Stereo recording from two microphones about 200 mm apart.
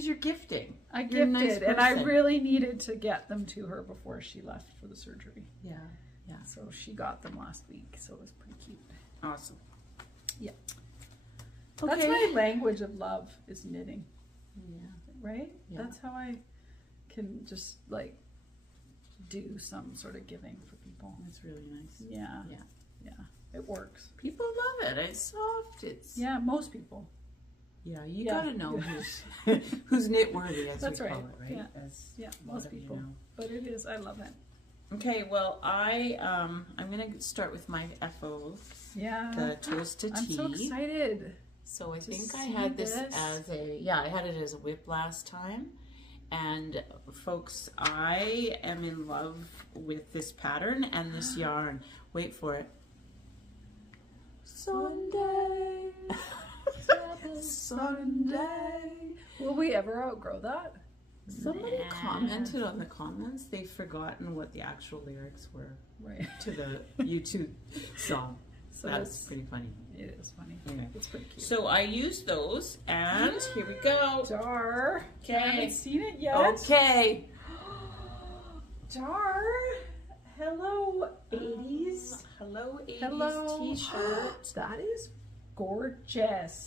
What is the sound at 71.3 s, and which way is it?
Speech, 25° left (ahead or behind).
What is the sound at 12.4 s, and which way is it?
Speech, 5° right (ahead or behind).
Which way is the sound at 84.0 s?
15° right (ahead or behind).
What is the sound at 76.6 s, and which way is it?
A woman's voice, 20° left (ahead or behind).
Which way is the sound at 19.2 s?
10° right (ahead or behind).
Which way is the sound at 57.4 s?
15° left (ahead or behind).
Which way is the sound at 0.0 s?
15° left (ahead or behind).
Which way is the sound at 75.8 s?
5° right (ahead or behind).